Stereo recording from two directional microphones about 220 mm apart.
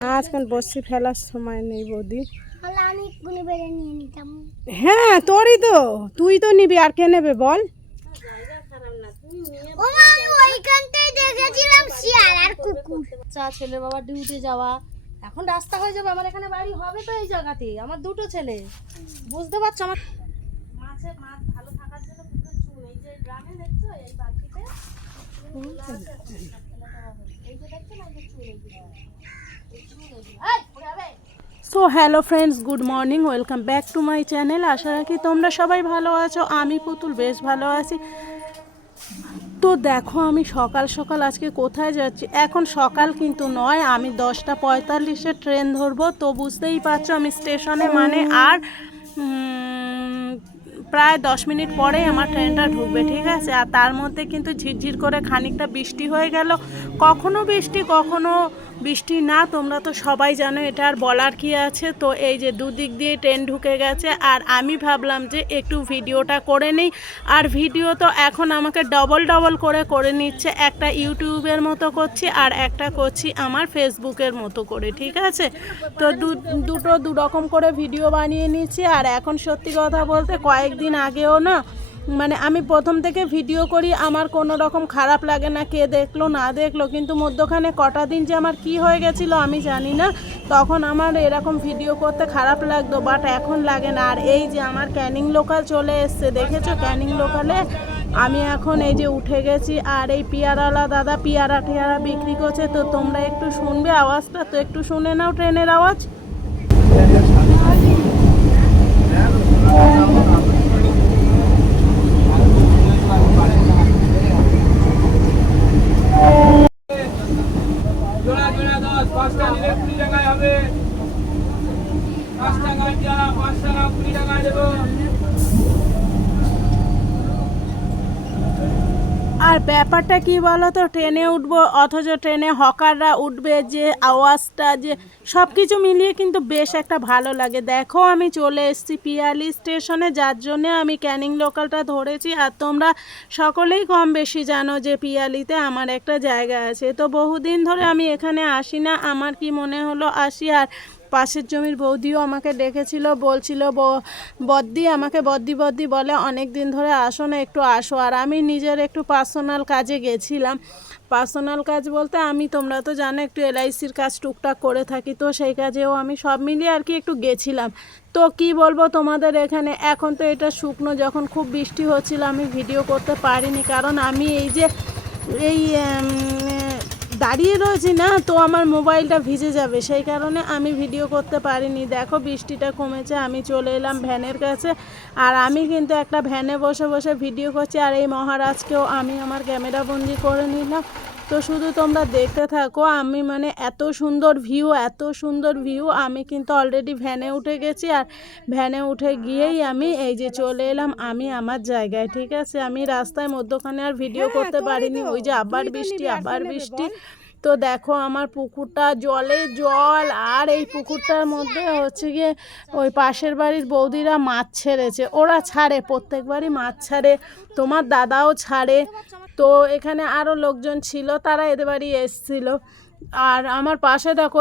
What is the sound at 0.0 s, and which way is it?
Speech, 10° left (ahead or behind).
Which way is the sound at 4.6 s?
5° left (ahead or behind).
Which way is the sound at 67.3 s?
5° right (ahead or behind).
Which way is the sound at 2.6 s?
40° right (ahead or behind).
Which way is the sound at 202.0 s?
5° left (ahead or behind).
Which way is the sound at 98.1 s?
5° left (ahead or behind).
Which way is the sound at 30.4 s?
5° left (ahead or behind).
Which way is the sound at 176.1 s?
10° right (ahead or behind).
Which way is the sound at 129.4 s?
15° left (ahead or behind).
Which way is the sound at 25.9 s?
10° left (ahead or behind).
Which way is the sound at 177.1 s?
5° left (ahead or behind).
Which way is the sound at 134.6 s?
10° left (ahead or behind).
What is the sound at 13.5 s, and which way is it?
Speech, 15° right (ahead or behind).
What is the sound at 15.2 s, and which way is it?
A woman's voice, 35° right (ahead or behind).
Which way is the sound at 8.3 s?
50° left (ahead or behind).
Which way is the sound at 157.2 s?
5° right (ahead or behind).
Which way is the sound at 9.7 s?
40° right (ahead or behind).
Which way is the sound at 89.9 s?
5° right (ahead or behind).